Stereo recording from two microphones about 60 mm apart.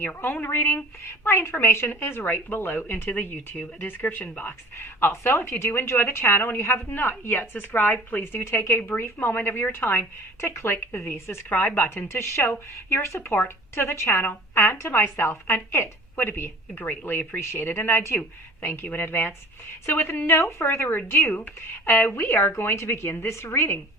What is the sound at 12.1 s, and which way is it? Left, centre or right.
A woman's voice, left.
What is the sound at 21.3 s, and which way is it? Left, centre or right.
A woman's voice, left.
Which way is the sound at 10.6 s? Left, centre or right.
Left.